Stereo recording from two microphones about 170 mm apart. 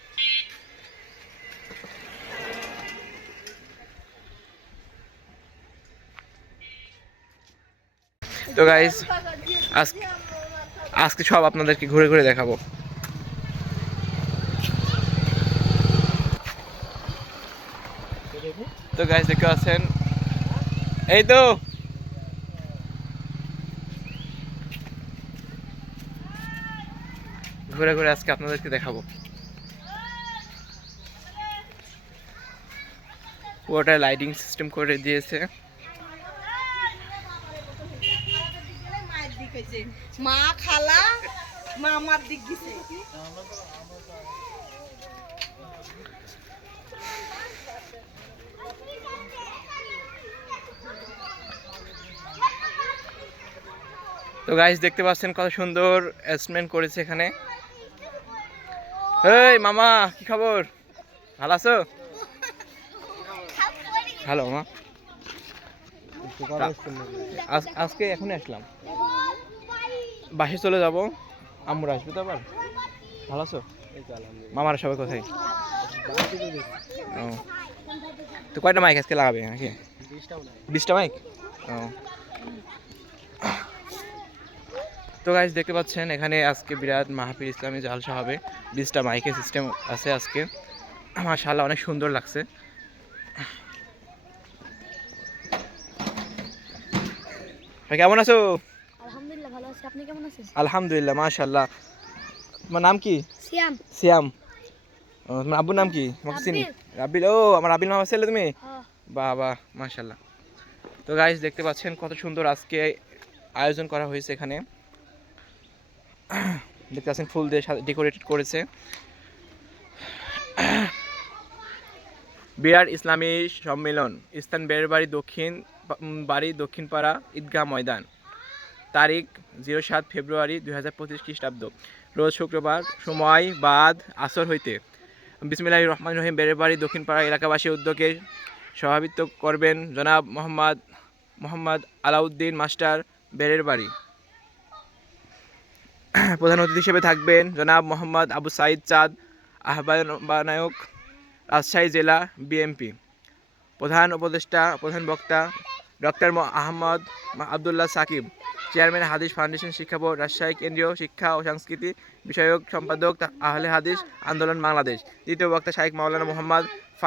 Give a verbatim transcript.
তো গাইস আজকে সব আপনাদেরকে ঘুরে ঘুরে দেখাবো। তো গাইস দেখতে পাচ্ছেন, এই তো ঘুরে ঘুরে আজকে আপনাদেরকে দেখাবো। পুরোটা লাইটিং সিস্টেম করে দিয়েছে। মা খালা মামার দিক দিছে। তো গাইস দেখতে পাচ্ছেন কত সুন্দর অ্যারেঞ্জমেন্ট করেছে এখানে। এই মামা কি খবর, ভালো আছো? ভালো মা। আজকে এখনই আসলাম, বাসে চলে যাব, আম্মুরা আসবে তো আবার। ভালো আছো? মামারা সবাই কোথায়? ও তো কয়টা মাইক আজকে লাগাবে নাকি? বিশটা মাইক। ও তো গাইস দেখতে পাচ্ছেন এখানে আজকে বিরাট মাহফিল ইসলামী জালসা হবে। বিশটা মাইকের সিস্টেম আছে আজকে, মাশাআল্লাহ অনেক সুন্দর লাগছে। কেমন আছো? আলহামদুলিল্লাহ ভালো আছি, আপনি কেমন আছেন? আলহামদুলিল্লাহ মাশাআল্লাহ। তোমার নাম কি? সিয়াম। সিয়াম। ও তোমার আব্বুর নাম কি? মকসিনি। রাবিল। ও আমার রাবিল মামা ছেলে তুমি? হ্যাঁ। বাহ বাহ মাশাআল্লাহ। তো গাইস দেখতে পাচ্ছেন কত সুন্দর আজকে আয়োজন করা হয়েছে এখানে। দেখতে পাচ্ছেন ফুল দিয়ে ডেকোরেটেড করেছে। বিরাট ইসলামী সম্মেলন, স্থান বেড়বাড়ি দক্ষিণ বাড়ি দক্ষিণপাড়া ঈদগাহ ময়দান। তারিখ জিরো সাত ফেব্রুয়ারি দুই হাজার পঁচিশ খ্রিস্টাব্দ, রোজ শুক্রবার, সময় বাদ আসর হইতে। বিসমিল্লাহির রহমানির রহিম। বেড়বাড়ি দক্ষিণপাড়া এলাকাবাসীর উদ্যোগে সভাপতিত্ব করবেন জনাব মোহাম্মদ মোহাম্মদ আলাউদ্দিন মাস্টার বেড়ের বাড়ি। প্রধান অতিথি হিসেবে থাকবেন জনাব মোহাম্মদ আবু সাইদ চাঁদ, আহ্বায়ক রাজশাহী জেলা বিএমপি। প্রধান উপদেষ্টা প্রধান বক্তা ডক্টর আহমদ আবদুল্লাহ সাকিব, চেয়ারম্যান হাদিস ফাউন্ডেশন শিক্ষা বোর্ড রাজশাহী কেন্দ্রীয় শিক্ষা ও সংস্কৃতি বিষয়ক সম্পাদক আহলে হাদিস আন্দোলন বাংলাদেশ। তৃতীয় বক্তা শাইখ মাওলানা মোহাম্মদ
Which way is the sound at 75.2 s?
40° left (ahead or behind).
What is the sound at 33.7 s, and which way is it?
Speech, 10° left (ahead or behind).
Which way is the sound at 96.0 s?
35° right (ahead or behind).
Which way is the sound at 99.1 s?
5° right (ahead or behind).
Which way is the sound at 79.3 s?
30° left (ahead or behind).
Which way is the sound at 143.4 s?
15° left (ahead or behind).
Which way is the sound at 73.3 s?
15° right (ahead or behind).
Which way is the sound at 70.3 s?
Centre (ahead or behind).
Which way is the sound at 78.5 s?
25° left (ahead or behind).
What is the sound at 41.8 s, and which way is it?
Speech, 35° left (ahead or behind).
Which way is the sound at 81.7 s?
20° left (ahead or behind).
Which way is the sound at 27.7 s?
10° left (ahead or behind).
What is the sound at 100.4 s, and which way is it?
Speech, 15° left (ahead or behind).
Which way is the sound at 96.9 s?
35° right (ahead or behind).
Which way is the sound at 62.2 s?
65° left (ahead or behind).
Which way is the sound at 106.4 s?
10° left (ahead or behind).